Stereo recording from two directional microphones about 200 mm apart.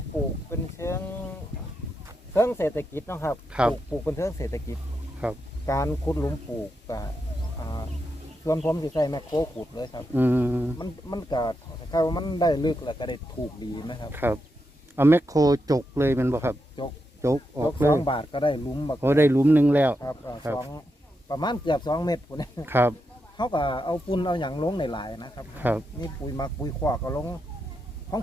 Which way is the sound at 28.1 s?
20° left (ahead or behind).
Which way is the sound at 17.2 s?
15° right (ahead or behind).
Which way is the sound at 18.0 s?
25° left (ahead or behind).